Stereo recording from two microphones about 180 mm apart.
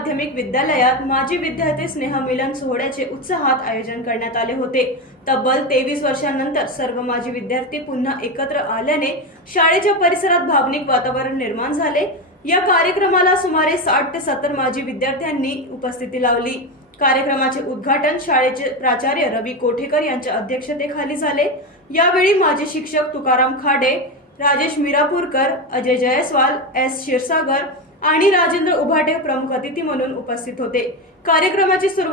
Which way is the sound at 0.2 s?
50° left (ahead or behind).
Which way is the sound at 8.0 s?
50° left (ahead or behind).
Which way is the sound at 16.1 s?
50° left (ahead or behind).